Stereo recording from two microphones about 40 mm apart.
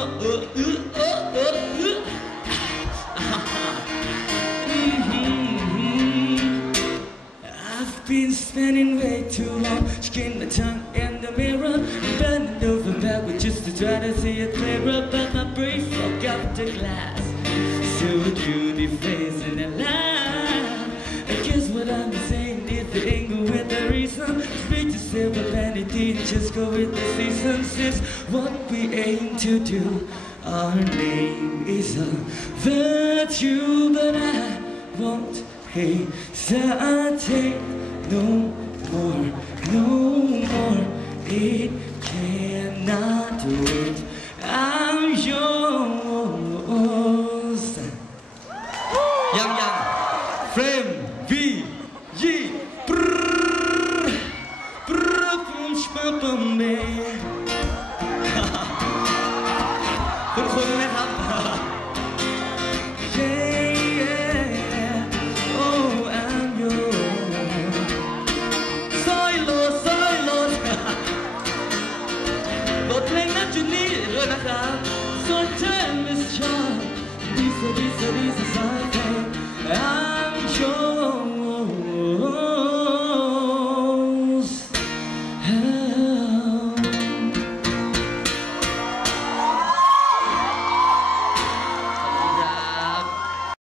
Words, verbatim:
I've been spending way too long sticking my tongue in the mirror, bending over backward just to try to see it clearer, but my brain forgot the glass. So a Judy face in a line. I guess what I'm saying is the angle with the reason. Speak to silver vanity, just go with the seasons. It's what we aim to do. Our name is a virtue, but I won't hesitate no more, no more. It cannot wait. I'm yours. Yang Yang, Frame, V, G, brrrr, brrrr, boom, shpum, boom, man. คุณคุณนะครับ Yeah, yeah, oh, I'm yours. Soy los, soy los. บทเพลงนั้นจุดนี้ด้วยนะครับ So time is short. This is this is this is something I'm yours.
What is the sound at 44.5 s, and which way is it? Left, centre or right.
Male singing, left.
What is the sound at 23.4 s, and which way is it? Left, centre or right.
Music, left.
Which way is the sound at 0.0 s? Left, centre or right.
Left.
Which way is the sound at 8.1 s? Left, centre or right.
Left.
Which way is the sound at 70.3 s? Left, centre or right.
Left.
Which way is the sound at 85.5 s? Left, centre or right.
Left.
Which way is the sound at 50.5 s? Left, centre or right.
Left.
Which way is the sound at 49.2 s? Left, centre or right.
Left.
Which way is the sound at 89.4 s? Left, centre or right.
Right.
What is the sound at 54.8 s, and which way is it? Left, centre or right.
Music, left.